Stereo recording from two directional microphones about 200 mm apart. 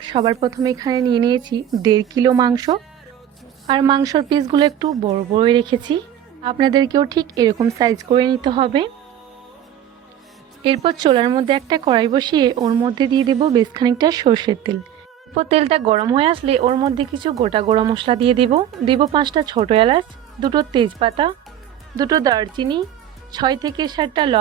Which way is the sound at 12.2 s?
20° right (ahead or behind).